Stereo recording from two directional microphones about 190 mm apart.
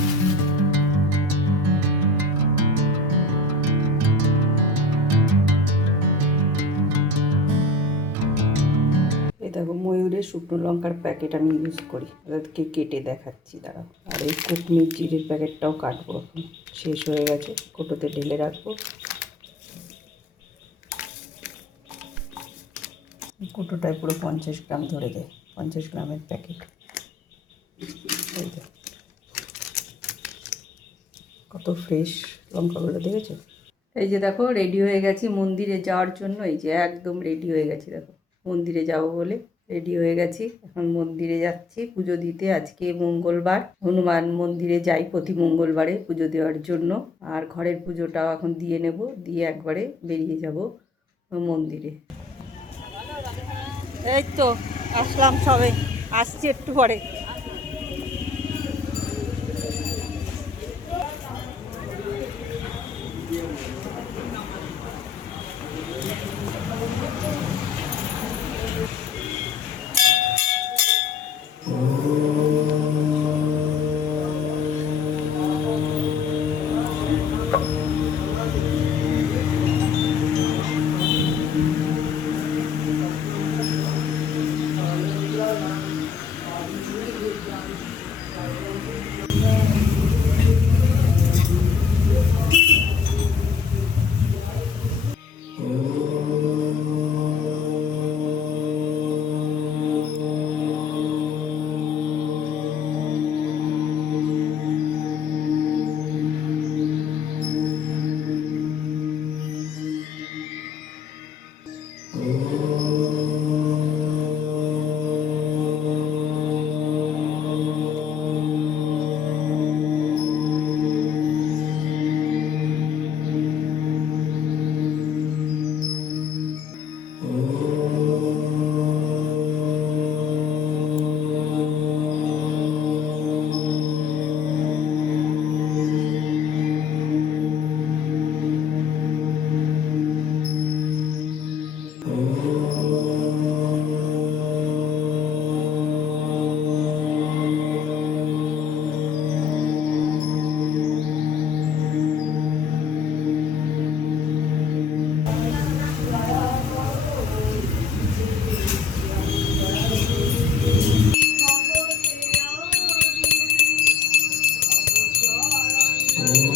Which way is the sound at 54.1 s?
45° right (ahead or behind).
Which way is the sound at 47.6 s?
5° right (ahead or behind).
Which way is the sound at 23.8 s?
5° left (ahead or behind).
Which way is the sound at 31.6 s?
5° left (ahead or behind).